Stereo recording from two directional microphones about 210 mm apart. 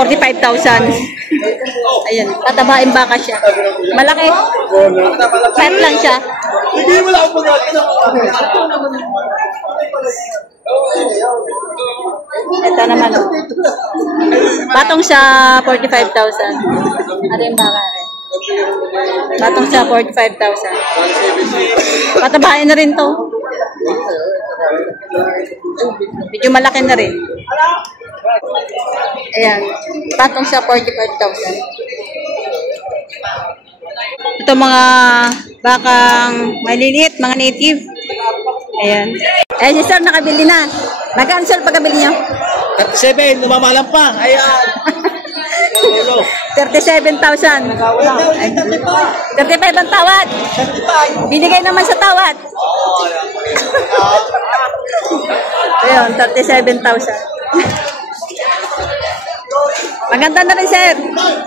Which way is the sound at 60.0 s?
5° right (ahead or behind).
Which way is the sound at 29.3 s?
10° left (ahead or behind).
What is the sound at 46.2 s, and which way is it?
A woman's voice, 15° right (ahead or behind).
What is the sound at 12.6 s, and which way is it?
A woman's voice, 10° right (ahead or behind).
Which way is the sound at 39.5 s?
5° right (ahead or behind).